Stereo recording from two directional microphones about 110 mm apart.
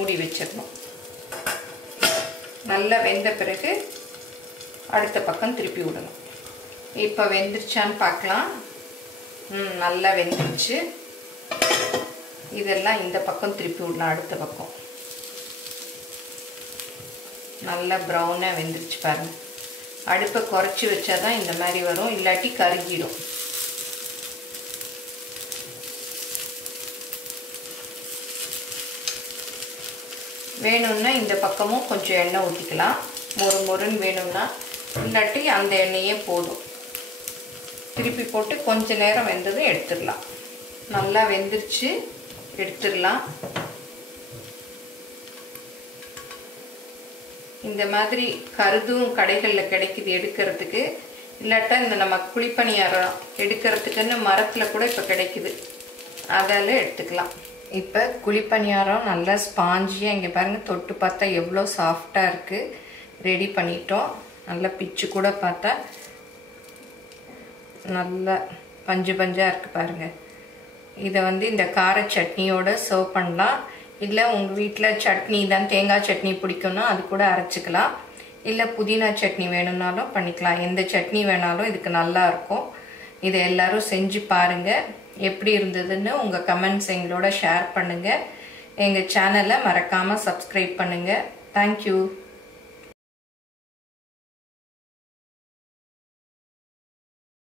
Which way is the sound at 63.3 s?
15° left (ahead or behind).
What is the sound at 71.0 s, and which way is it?
Speech, 15° left (ahead or behind).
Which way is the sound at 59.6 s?
20° left (ahead or behind).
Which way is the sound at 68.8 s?
15° left (ahead or behind).